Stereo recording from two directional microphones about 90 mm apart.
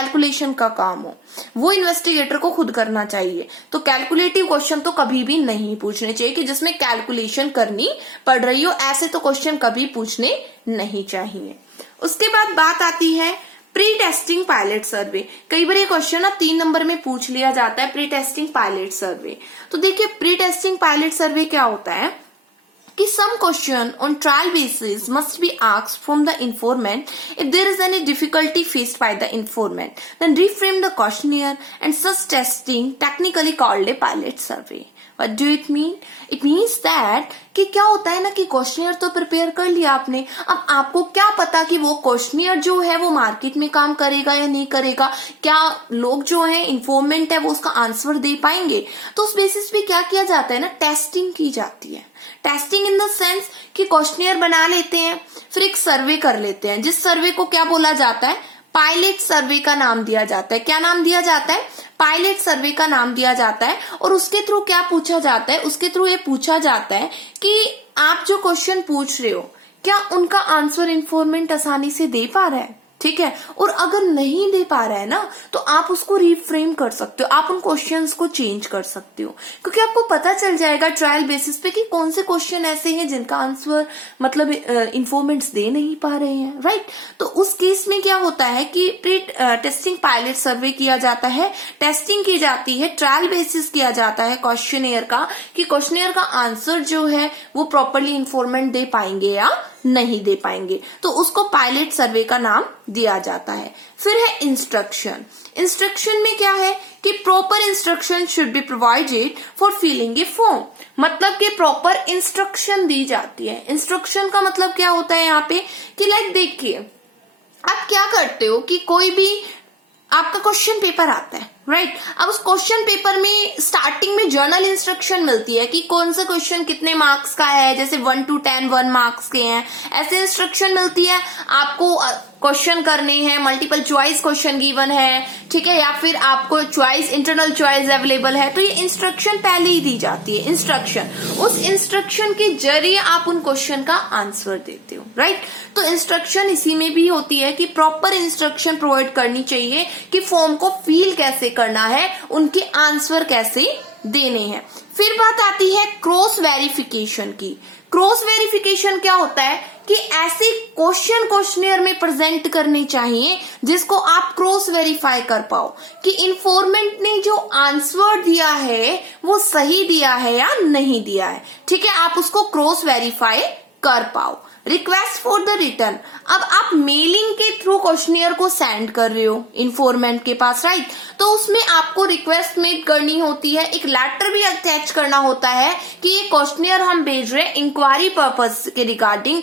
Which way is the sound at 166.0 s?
40° left (ahead or behind).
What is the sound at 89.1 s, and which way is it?
Speech, 25° left (ahead or behind).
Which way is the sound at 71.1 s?
20° left (ahead or behind).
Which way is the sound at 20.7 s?
30° left (ahead or behind).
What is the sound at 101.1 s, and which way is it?
Speech, 45° left (ahead or behind).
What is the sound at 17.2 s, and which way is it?
A woman's voice, 20° left (ahead or behind).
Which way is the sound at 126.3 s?
30° left (ahead or behind).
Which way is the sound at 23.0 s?
45° left (ahead or behind).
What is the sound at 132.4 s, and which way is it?
A woman's voice, 20° left (ahead or behind).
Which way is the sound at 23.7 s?
35° left (ahead or behind).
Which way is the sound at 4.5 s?
25° left (ahead or behind).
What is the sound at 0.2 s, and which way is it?
A woman's voice, 40° left (ahead or behind).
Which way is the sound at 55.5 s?
45° left (ahead or behind).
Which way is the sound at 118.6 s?
45° left (ahead or behind).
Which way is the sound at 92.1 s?
20° left (ahead or behind).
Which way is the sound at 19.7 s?
40° left (ahead or behind).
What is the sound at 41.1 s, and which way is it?
A woman's voice, 30° left (ahead or behind).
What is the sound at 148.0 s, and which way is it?
A woman's voice, 40° left (ahead or behind).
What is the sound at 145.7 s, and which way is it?
A woman's voice, 35° left (ahead or behind).